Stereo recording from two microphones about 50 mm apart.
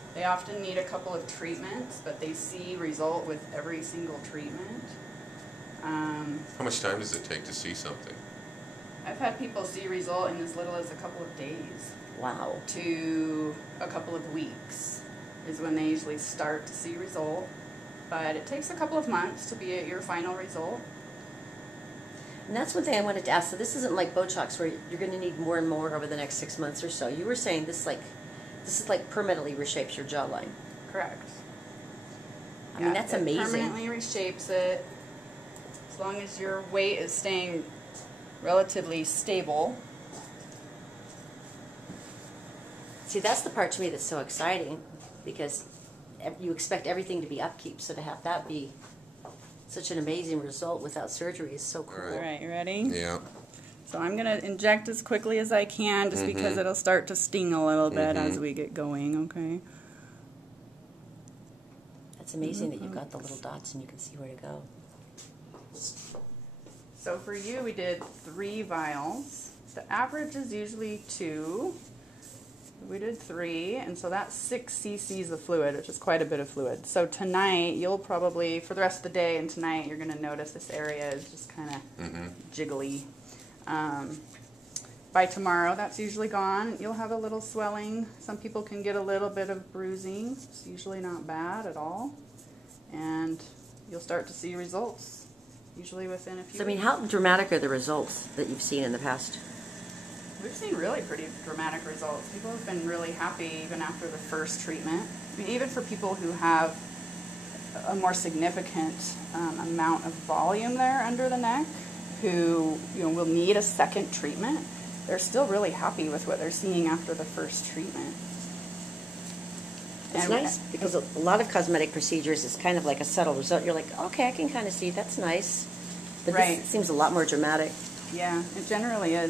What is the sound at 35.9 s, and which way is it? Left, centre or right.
A woman's voice, centre.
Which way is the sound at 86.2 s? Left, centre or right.
Centre.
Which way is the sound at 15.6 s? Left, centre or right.
Centre.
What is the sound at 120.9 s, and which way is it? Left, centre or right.
A woman's voice, centre.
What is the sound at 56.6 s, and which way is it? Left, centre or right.
Speech, right.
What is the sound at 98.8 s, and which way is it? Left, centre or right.
Speech, centre.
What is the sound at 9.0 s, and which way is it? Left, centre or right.
A woman's voice, centre.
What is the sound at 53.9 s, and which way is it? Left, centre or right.
Speech, right.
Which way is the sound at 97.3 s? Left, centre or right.
Right.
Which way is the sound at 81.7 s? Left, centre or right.
Centre.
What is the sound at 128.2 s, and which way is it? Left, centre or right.
Speech, left.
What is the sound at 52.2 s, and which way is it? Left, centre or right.
Speech, right.